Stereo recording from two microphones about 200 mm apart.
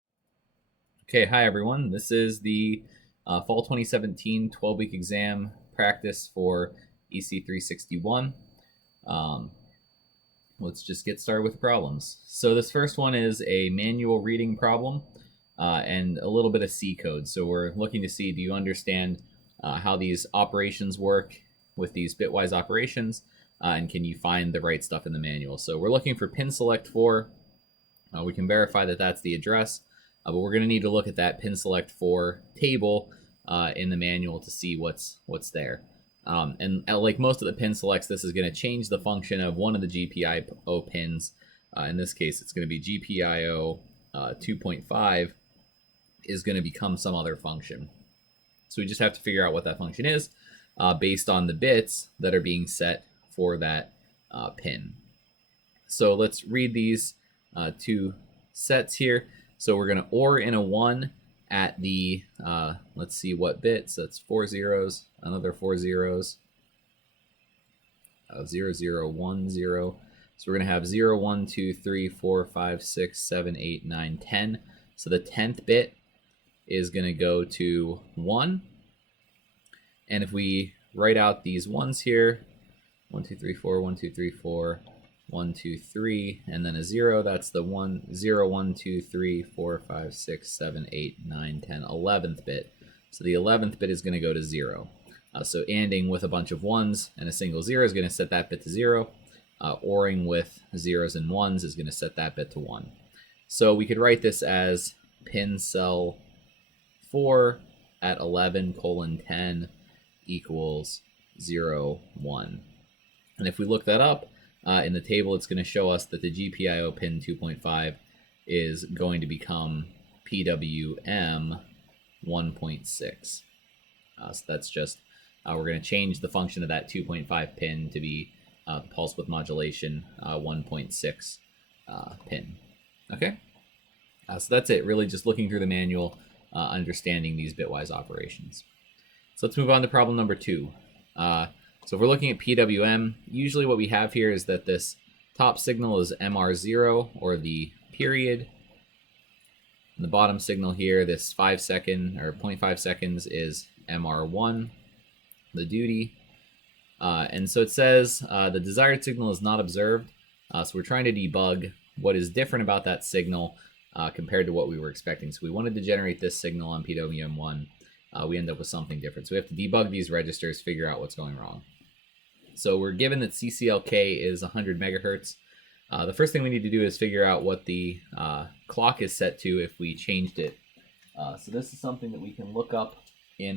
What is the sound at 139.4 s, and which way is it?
Speech, 45° right (ahead or behind).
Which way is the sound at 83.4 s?
45° right (ahead or behind).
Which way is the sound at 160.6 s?
45° right (ahead or behind).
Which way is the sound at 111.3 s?
45° right (ahead or behind).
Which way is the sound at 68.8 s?
45° right (ahead or behind).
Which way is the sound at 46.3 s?
45° right (ahead or behind).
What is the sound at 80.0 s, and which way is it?
Speech, 45° right (ahead or behind).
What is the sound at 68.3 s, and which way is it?
Speech, 45° right (ahead or behind).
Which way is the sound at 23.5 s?
45° right (ahead or behind).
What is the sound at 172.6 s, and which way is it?
Speech, 45° right (ahead or behind).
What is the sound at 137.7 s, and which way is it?
Speech, 45° right (ahead or behind).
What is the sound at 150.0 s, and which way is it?
Speech, 45° right (ahead or behind).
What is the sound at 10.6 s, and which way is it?
Speech, 45° right (ahead or behind).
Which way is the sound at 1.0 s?
45° right (ahead or behind).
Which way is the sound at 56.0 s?
40° right (ahead or behind).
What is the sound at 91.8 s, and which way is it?
Speech, 45° right (ahead or behind).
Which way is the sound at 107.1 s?
50° right (ahead or behind).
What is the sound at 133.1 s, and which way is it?
Speech, 45° right (ahead or behind).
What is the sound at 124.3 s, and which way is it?
Speech, 45° right (ahead or behind).